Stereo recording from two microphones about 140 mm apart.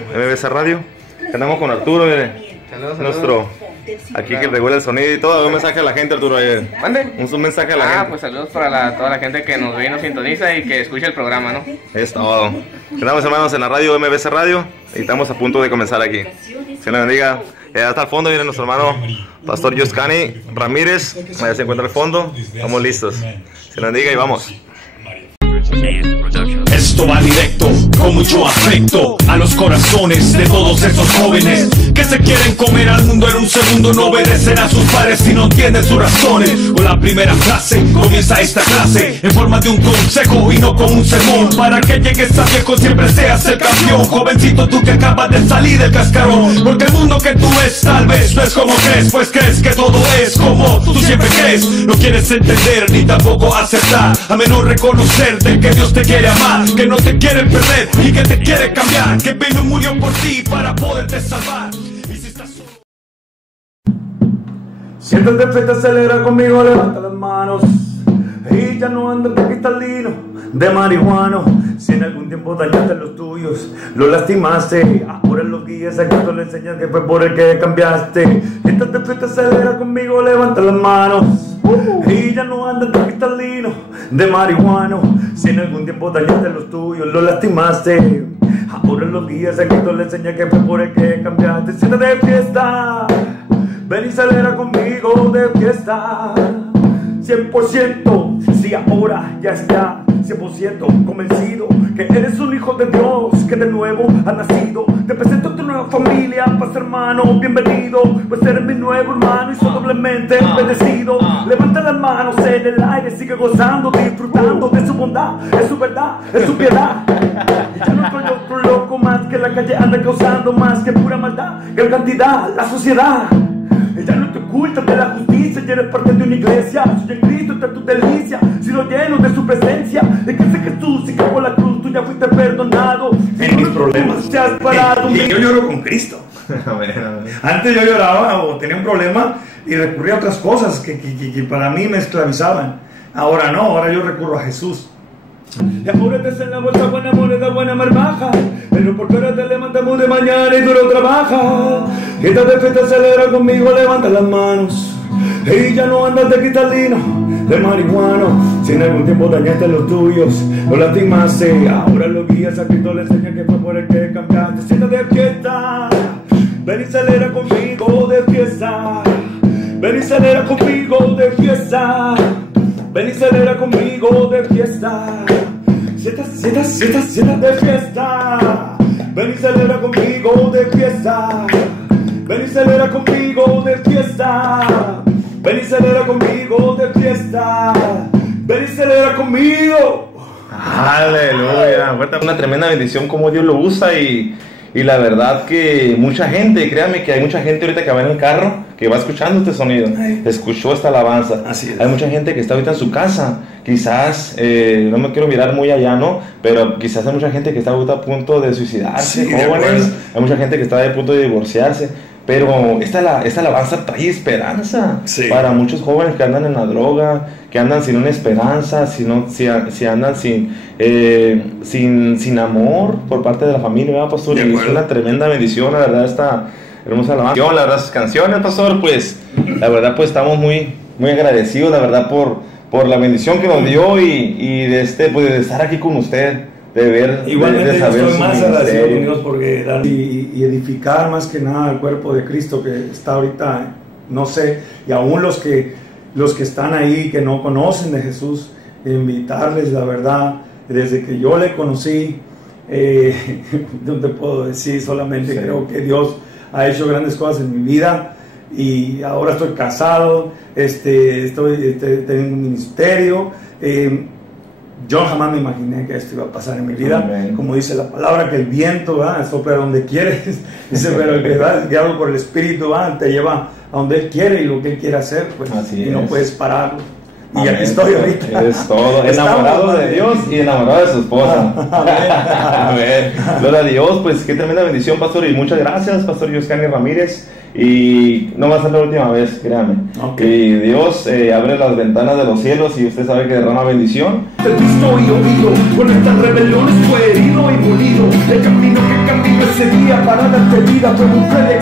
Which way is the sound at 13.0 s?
5° left (ahead or behind).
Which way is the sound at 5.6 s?
55° left (ahead or behind).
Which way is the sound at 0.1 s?
10° left (ahead or behind).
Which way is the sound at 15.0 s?
15° left (ahead or behind).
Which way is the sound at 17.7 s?
25° right (ahead or behind).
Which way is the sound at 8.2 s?
10° right (ahead or behind).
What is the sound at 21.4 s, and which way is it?
A man's voice, 15° right (ahead or behind).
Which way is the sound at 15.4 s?
Centre (ahead or behind).